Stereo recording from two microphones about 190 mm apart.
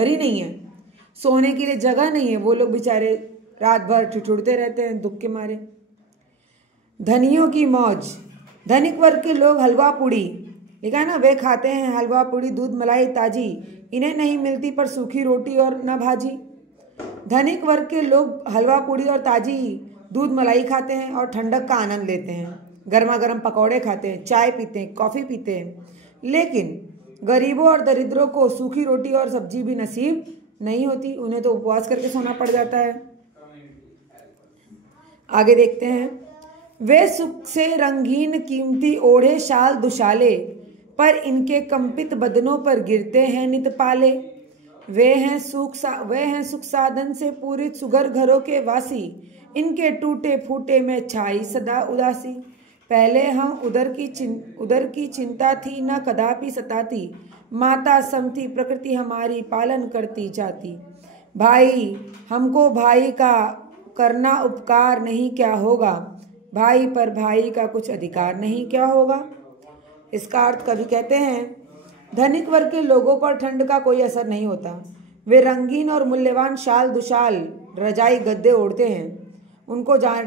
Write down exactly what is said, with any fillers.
ही नहीं है, सोने के लिए जगह नहीं है, वो लोग बेचारे रात भर ठिठुरते रहते हैं दुख के मारे। धनियों की मौज, धनिक वर्ग के लोग हलवा पूड़ी, लिखा है ना, वे खाते हैं हलवा पूड़ी दूध मलाई ताजी, इन्हें नहीं मिलती पर सूखी रोटी और न भाजी। धनिक वर्ग के लोग हलवा पूड़ी और ताजी दूध मलाई खाते हैं और ठंडक का आनंद लेते हैं, गर्मा गर्म पकौड़े खाते हैं, चाय पीते हैं, कॉफ़ी पीते हैं। लेकिन गरीबों और दरिद्रों को सूखी रोटी और सब्जी भी नसीब नहीं होती, उन्हें तो उपवास करके सोना पड़ जाता है। आगे देखते हैं, वे सुख से रंगीन कीमती ओढ़े शाल दुशाले, पर इनके कंपित बदनों पर गिरते हैं नित पाले। वे हैं सुख सा वे हैं सुख साधन से पूरित सुगर घरों के वासी, इनके टूटे फूटे में छाई सदा उदासी। पहले हम उधर की चिं, उधर की चिंता थी न कदापि सताती, माता समती प्रकृति हमारी पालन करती जाती। भाई हमको भाई का करना उपकार नहीं क्या होगा, भाई पर भाई का कुछ अधिकार नहीं क्या होगा। इसका अर्थ कवि कहते हैं, धनिक वर्ग के लोगों पर ठंड का कोई असर नहीं होता, वे रंगीन और मूल्यवान शाल दुशाल रजाई गद्दे ओढ़ते हैं, उनको जान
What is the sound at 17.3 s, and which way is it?
Speech, 40° right (ahead or behind).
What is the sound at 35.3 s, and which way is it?
A woman's voice, 45° right (ahead or behind).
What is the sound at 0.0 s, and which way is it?
Speech, 30° right (ahead or behind).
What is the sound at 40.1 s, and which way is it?
Speech, 40° right (ahead or behind).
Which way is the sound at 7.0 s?
35° right (ahead or behind).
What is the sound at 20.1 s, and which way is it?
A woman's voice, 35° right (ahead or behind).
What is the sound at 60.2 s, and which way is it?
Speech, 40° right (ahead or behind).